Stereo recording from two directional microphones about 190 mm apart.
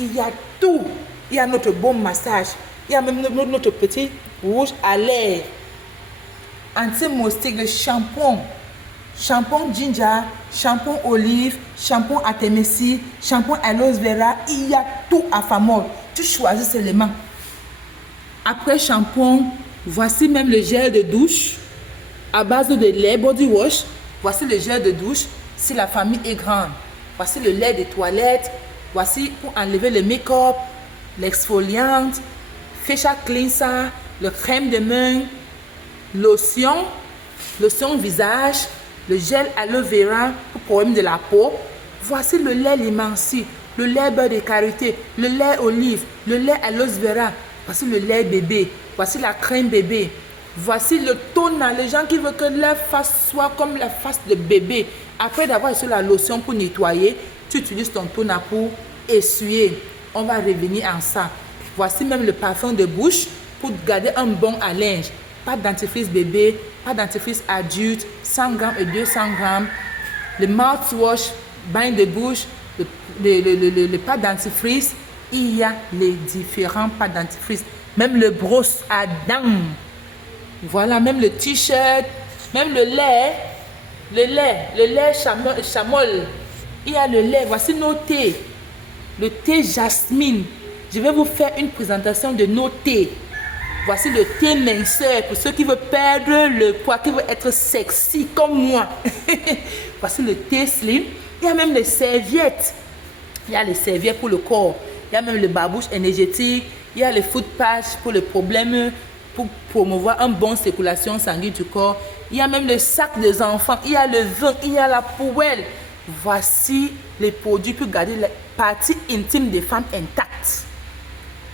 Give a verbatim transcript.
Il y a tout. Il y a notre bon massage. Il y a même notre petit rouge à lèvres. Anti-moustique, le shampoing. Shampoing ginger, shampoing olive, shampoing artemisia, shampoing aloe vera. Il y a tout à Famol. Tu choisis seulement. Après shampoing, voici même le gel de douche à base de lait body wash. Voici le gel de douche si la famille est grande. Voici le lait de toilette. Voici pour enlever le make-up, l'exfoliante, facial cleanser, le crème de main, lotion, lotion visage, le gel aloe vera pour problème de la peau. Voici le lait Limanci, le lait beurre de karité, le lait olive, le lait aloe vera. Voici le lait bébé. Voici la crème bébé. Voici le toner. Les gens qui veulent que leur face soit comme la face de bébé. Après d'avoir essuyé la lotion pour nettoyer, tu utilises ton toner pour essuyer. On va revenir en ça. Voici même le parfum de bouche pour garder un bon linge. Pas de dentifrice bébé, pas de dentifrice adulte, cent grammes et deux cents grammes. Le mouthwash, bain de bouche, le, le, le, le, le, le pas de dentifrice. Il y a les différents pas de dentifrice. Même le brosse à dents. Voilà, même le t-shirt, même le lait. Le lait, le lait chamol, chamol. Il y a le lait. Voici nos thés. Le thé jasmine. Je vais vous faire une présentation de nos thés. Voici le thé minceur pour ceux qui veulent perdre le poids, qui veulent être sexy comme moi. Voici le thé slim. Il y a même les serviettes. Il y a les serviettes pour le corps. Il y a même le babouche énergétique. Il y a les foot patch pour le problème, pour promouvoir une bonne circulation sanguine du corps. Il y a même le sac des enfants. Il y a le vin. Il y a la poêle. Voici les produits pour garder la partie intime des femmes intacte.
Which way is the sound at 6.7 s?
20° left (ahead or behind).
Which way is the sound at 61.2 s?
20° left (ahead or behind).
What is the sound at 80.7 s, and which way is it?
A woman's voice, 25° left (ahead or behind).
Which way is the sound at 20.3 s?
25° left (ahead or behind).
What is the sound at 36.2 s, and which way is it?
A woman's voice, 15° left (ahead or behind).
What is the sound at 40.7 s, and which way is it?
A woman's voice, 15° left (ahead or behind).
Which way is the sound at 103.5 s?
20° left (ahead or behind).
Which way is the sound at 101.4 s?
20° left (ahead or behind).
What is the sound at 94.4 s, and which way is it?
A woman's voice, 25° left (ahead or behind).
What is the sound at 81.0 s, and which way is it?
A woman's voice, 25° left (ahead or behind).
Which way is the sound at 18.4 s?
25° left (ahead or behind).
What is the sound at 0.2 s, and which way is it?
A woman's voice, 20° left (ahead or behind).